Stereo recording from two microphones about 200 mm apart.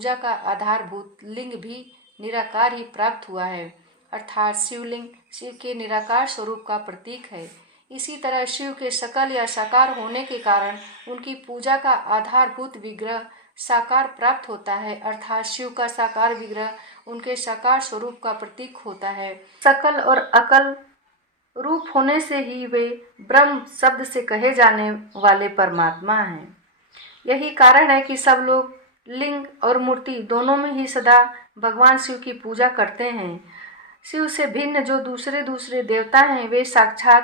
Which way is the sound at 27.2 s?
30° right (ahead or behind).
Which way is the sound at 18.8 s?
25° right (ahead or behind).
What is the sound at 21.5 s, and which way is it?
A woman's voice, 25° right (ahead or behind).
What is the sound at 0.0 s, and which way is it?
Speech, 25° right (ahead or behind).